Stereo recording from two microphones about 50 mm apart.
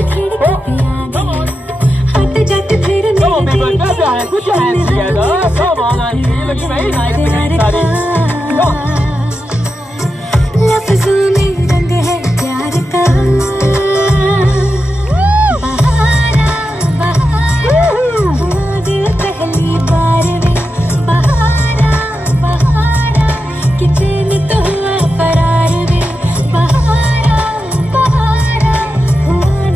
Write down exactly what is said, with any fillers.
Put your hands together. Come on, Auntie. Looking very nice in your study. Come on. लफ्ज़ों में रंग है प्यार का. बहारा बहारा हुआ दिल पहली बार में. बहारा बहारा कि चैन तो हुआ करार में. बहारा बहारा हुआ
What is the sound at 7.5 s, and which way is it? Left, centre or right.
Music, left.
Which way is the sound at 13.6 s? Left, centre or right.
Left.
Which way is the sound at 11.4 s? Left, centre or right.
Left.